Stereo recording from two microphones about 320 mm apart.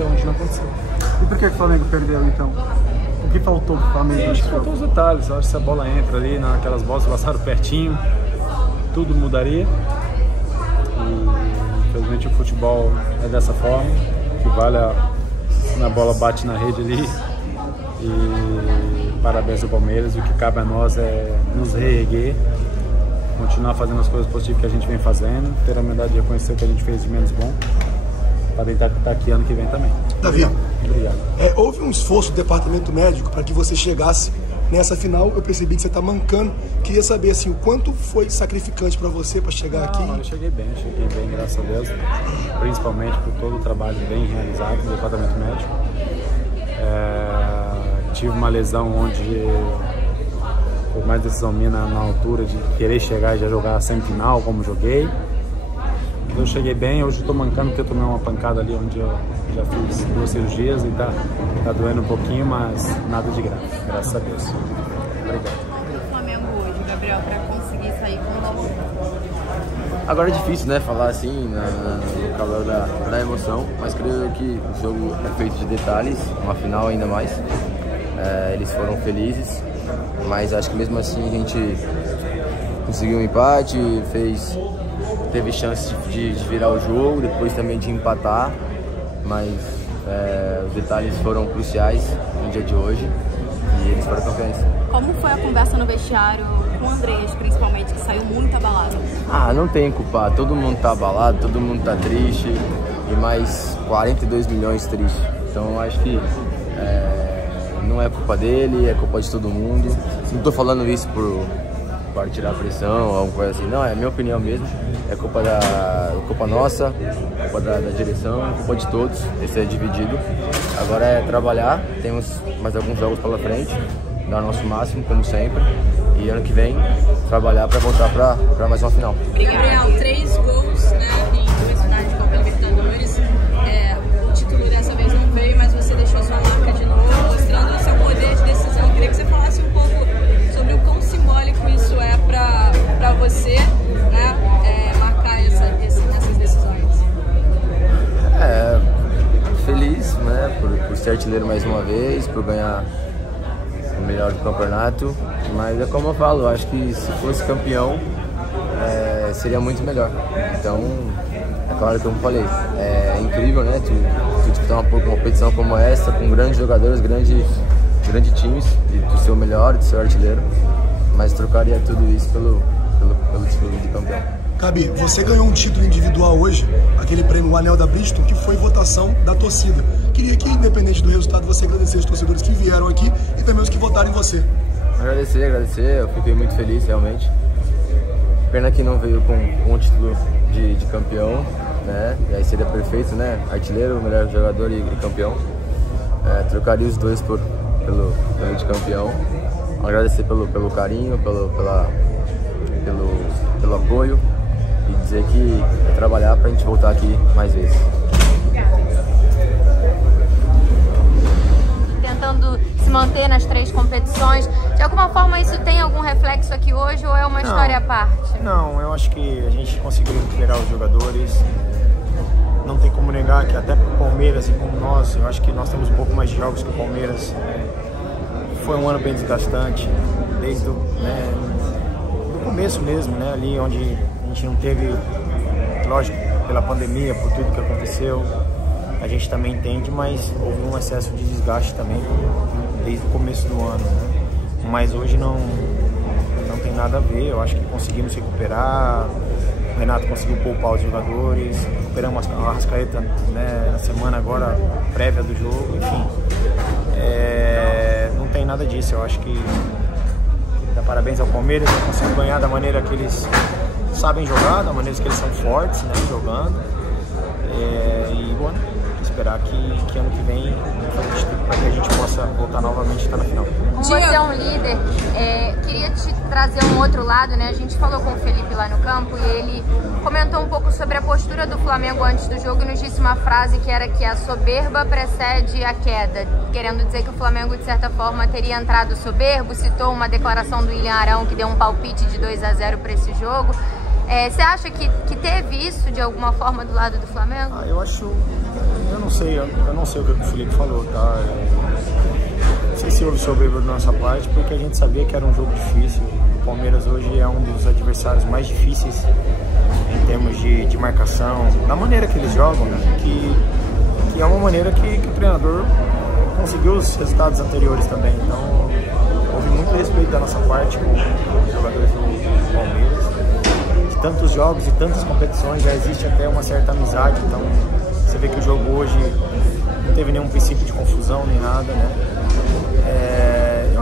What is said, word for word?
Onde não aconteceu. E por que o Flamengo perdeu, então? O que faltou pro Flamengo? Eu acho que faltou os detalhes. Eu acho que se a bola entra ali, naquelas bolas que passaram pertinho, tudo mudaria. E infelizmente o futebol é dessa forma, que vale a, a bola bate na rede ali. E parabéns ao Palmeiras. O que cabe a nós é nos reerguer, continuar fazendo as coisas positivas que a gente vem fazendo, ter a humildade de reconhecer o que a gente fez de menos bom, para tentar estar aqui ano que vem também. Davi, obrigado. É, houve um esforço do departamento médico para que você chegasse nessa final. Eu percebi que você está mancando. Queria saber assim, o quanto foi sacrificante para você para chegar Não, aqui? Eu cheguei bem, eu cheguei bem, graças a Deus. Principalmente por todo o trabalho bem realizado do departamento médico. É, tive uma lesão onde foi mais decisão minha na, na altura de querer chegar e já jogar a semifinal, como joguei. Eu cheguei bem, hoje estou mancando porque eu tomei uma pancada ali onde eu já fiz duas cirurgias e tá, tá doendo um pouquinho, mas nada de grave, graças a Deus. Obrigado. O Flamengo hoje, Gabriel, para conseguir sair com o título? Agora é difícil, né, falar assim na, na, no calor da, da emoção, mas creio que o jogo é feito de detalhes, uma final ainda mais. É, eles foram felizes, mas acho que mesmo assim a gente conseguiu um empate, fez... teve chance de, de virar o jogo, depois também de empatar, mas é, os detalhes foram cruciais no dia de hoje e eles foram campeões. Como foi a conversa no vestiário com o Andreas, principalmente, que saiu muito abalado? Ah, não tem culpa, todo mundo tá abalado, todo mundo tá triste e mais quarenta e dois milhões tristes. Então acho que é, não é culpa dele, é culpa de todo mundo. Não tô falando isso por... para tirar pressão ou alguma coisa assim, não, é a minha opinião mesmo, é culpa, da, culpa nossa, culpa da, da direção, culpa de todos, esse é dividido. Agora é trabalhar, temos mais alguns jogos pela frente, dar o nosso máximo, como sempre, e ano que vem trabalhar para voltar para mais uma final. Gabriel, três gols, né, em duas finais de Copa Libertadores, é, o título dessa vez não veio, mas você deixou sua marca de novo, mostrando o seu poder de decisão. Eu queria que você falasse um pouco sobre o quão simbólico isso é para você, né, é, marcar essa, esse, essas decisões. É, feliz, né, por, por ser artilheiro mais uma vez, por ganhar o melhor do campeonato, mas é como eu falo, acho que se fosse campeão é, seria muito melhor. Então, é claro que eu falei, é incrível, né, tu, tu disputar uma competição como essa, com grandes jogadores, grandes, grandes times, e tu ser o melhor, de ser o artilheiro. Mas trocaria tudo isso pelo, pelo, pelo título de campeão. Gabi, você ganhou um título individual hoje, aquele prêmio, o Anel da Bridgestone, que foi votação da torcida. Queria que, independente do resultado, você agradecesse os torcedores que vieram aqui e também os que votaram em você. Agradecer, agradecer, eu fiquei muito feliz, realmente. Pena que não veio com, com um título de, de campeão, né? E aí seria perfeito, né? Artilheiro, melhor jogador e, e campeão. É, trocaria os dois por, pelo, pelo de campeão. Agradecer pelo, pelo carinho, pelo, pela, pelo, pelo apoio. E dizer que é trabalhar para a gente voltar aqui mais vezes. Tentando se manter nas três competições, de alguma forma isso tem algum reflexo aqui hoje ou é uma não, história à parte? Não, eu acho que a gente conseguiu recuperar os jogadores. Não tem como negar que até para o Palmeiras e como nós, eu acho que nós temos um pouco mais de jogos que o Palmeiras. Foi um ano bem desgastante, desde o né, do começo mesmo, né, ali onde a gente não teve, lógico, pela pandemia, por tudo que aconteceu, a gente também entende, mas houve um excesso de desgaste também desde o começo do ano, né? Mas hoje não, não tem nada a ver, eu acho que conseguimos recuperar, o Renato conseguiu poupar os jogadores, recuperamos a Arrascaeta, né, na semana agora prévia do jogo, enfim, é, não tem nada disso, eu acho que dá parabéns ao Palmeiras, eu consigo ganhar da maneira que eles sabem jogar, da maneira que eles são fortes, né, jogando. É, e, bom, esperar que, que ano que vem para que a gente possa voltar novamente e estar na final. Como você é um líder, é, queria te trazer um outro lado, né? A gente falou com o Felipe lá no campo e ele comentou um pouco sobre a postura do Flamengo antes do jogo e nos disse uma frase que era que a soberba precede a queda, querendo dizer que o Flamengo, de certa forma, teria entrado soberbo, citou uma declaração do William Arão que deu um palpite de dois a zero para esse jogo. É, você acha que, que teve isso de alguma forma do lado do Flamengo? Ah, eu acho... Eu não sei, eu, eu não sei o que o Felipe falou, tá? Eu, não sei se houve soberba da nossa parte, porque a gente sabia que era um jogo difícil. O Palmeiras hoje é um dos adversários mais difíceis em termos de, de marcação, da maneira que eles jogam, né? Que, que é uma maneira que, que o treinador conseguiu os resultados anteriores também. Então, houve muito respeito da nossa parte com os jogadores do, do Palmeiras. Tantos jogos e tantas competições, já existe até uma certa amizade, então você vê que o jogo hoje não teve nenhum princípio de confusão nem nada, né? É,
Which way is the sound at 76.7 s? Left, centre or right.
Centre.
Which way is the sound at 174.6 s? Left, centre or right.
Centre.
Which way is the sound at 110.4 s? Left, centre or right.
Centre.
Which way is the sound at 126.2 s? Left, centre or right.
Centre.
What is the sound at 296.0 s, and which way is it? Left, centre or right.
A woman's voice, centre.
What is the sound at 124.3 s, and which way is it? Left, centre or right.
Speech, centre.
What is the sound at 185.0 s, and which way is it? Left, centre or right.
Speech, centre.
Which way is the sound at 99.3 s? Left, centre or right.
Centre.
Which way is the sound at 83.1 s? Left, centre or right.
Centre.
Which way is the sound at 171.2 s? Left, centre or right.
Centre.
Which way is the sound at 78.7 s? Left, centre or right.
Centre.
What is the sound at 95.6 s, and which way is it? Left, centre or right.
A woman's voice, centre.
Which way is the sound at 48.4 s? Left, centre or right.
Centre.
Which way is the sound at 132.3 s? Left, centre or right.
Left.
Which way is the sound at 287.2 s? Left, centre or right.
Centre.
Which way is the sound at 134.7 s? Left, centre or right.
Left.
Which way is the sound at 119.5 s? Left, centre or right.
Centre.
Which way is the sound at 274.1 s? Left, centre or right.
Centre.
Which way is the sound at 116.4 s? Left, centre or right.
Centre.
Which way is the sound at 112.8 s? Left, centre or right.
Centre.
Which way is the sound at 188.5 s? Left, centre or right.
Centre.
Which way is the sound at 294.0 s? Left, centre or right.
Centre.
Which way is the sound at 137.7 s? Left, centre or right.
Left.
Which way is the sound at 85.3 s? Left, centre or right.
Centre.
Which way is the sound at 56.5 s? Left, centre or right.
Centre.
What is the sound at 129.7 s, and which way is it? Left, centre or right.
Speech, left.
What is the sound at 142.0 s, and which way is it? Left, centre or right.
Music, left.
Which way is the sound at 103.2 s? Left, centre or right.
Centre.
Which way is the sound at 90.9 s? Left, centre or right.
Centre.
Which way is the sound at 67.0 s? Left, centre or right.
Right.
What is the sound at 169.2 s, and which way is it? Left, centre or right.
Speech, centre.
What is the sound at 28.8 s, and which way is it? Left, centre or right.
A man's voice, centre.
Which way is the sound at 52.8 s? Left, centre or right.
Centre.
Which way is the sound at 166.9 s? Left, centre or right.
Centre.